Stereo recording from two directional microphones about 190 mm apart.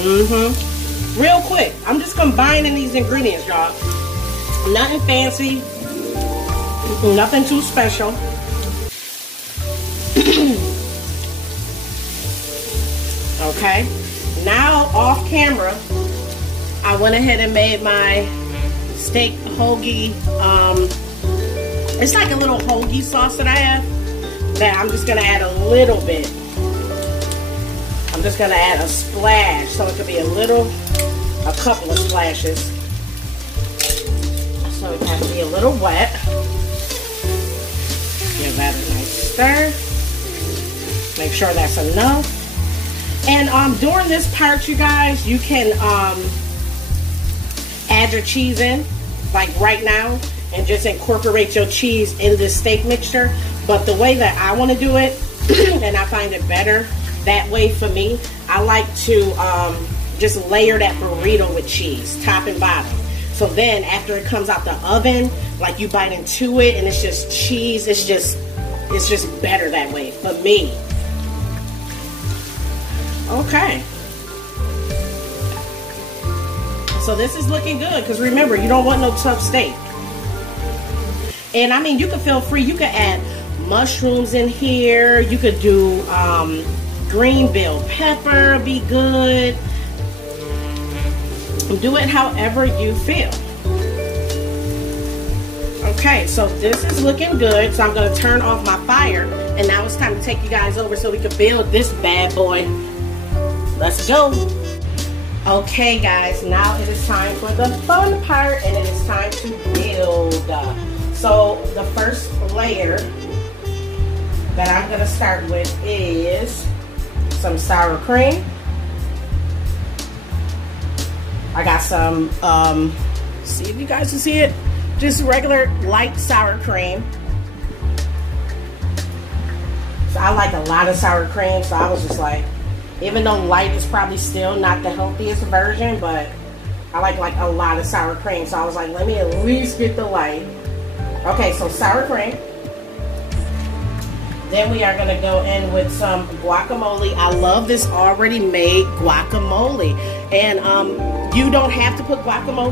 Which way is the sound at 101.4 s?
45° left (ahead or behind).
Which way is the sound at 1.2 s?
35° left (ahead or behind).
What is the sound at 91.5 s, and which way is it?
Music, 35° left (ahead or behind).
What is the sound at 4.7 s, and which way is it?
A woman's voice, 30° left (ahead or behind).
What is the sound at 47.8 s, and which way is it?
Frying, 35° left (ahead or behind).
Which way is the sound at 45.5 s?
40° left (ahead or behind).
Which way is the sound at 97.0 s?
35° left (ahead or behind).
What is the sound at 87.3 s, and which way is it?
Music, 35° left (ahead or behind).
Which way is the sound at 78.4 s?
35° left (ahead or behind).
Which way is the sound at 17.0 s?
50° left (ahead or behind).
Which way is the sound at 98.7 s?
40° left (ahead or behind).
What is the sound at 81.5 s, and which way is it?
Speech, 35° left (ahead or behind).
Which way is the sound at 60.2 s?
35° left (ahead or behind).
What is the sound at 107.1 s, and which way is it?
Speech, 25° left (ahead or behind).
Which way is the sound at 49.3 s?
35° left (ahead or behind).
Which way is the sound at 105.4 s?
50° left (ahead or behind).